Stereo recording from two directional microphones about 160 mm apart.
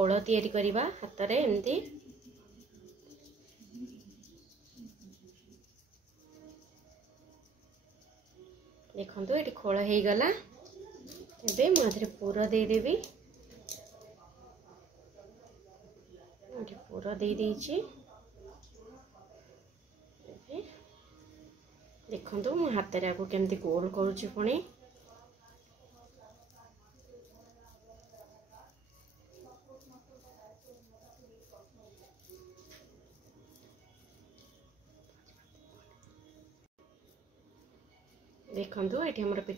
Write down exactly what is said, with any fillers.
बौल तैयारी करिबा हाथ रे एमती देखंतु एटी खोल हे गला एबे मु आधरे पूरा दे देबी एटी पूरा दे देछि एबे देखंतु मु हाथ रे आको केमती गोल करूछि पुणी देखंतु एठी हमर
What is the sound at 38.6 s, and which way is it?
Speech, 45° right (ahead or behind).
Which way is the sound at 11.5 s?
55° right (ahead or behind).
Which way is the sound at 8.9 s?
40° right (ahead or behind).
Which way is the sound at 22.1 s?
45° right (ahead or behind).